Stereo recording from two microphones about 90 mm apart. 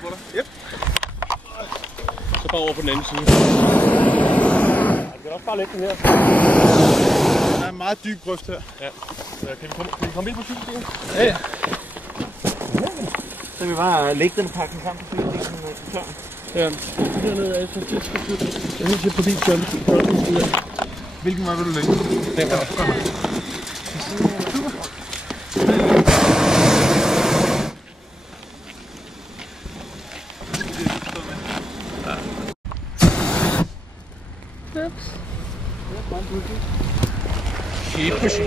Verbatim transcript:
Yep. Så bare over på den anden side. Vi kan også bare lægge den her. Der er en meget dyb grøft her. Ja. Så kan vi komme, kan vi komme ind på cykeldelen? Ja, ja. Så kan vi bare lægge den og pakke den sammen på cykeldelen til tørren. Ja. Dernede er et fantastisk cykel. Jeg er nødt til at forbi tørren. Hvilken vej vil du lægge? Den vej. Super. Ups. Keep pushing.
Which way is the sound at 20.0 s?
Centre (ahead or behind).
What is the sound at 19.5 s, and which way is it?
Speech, 10° left (ahead or behind).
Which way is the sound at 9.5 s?
15° left (ahead or behind).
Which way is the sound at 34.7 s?
15° left (ahead or behind).